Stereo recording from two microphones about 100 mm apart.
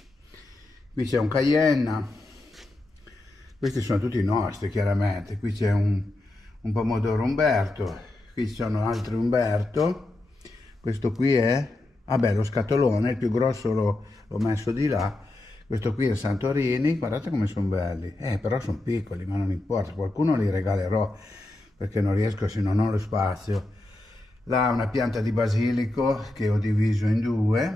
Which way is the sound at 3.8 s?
35° right (ahead or behind).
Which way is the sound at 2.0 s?
30° right (ahead or behind).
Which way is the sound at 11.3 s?
30° left (ahead or behind).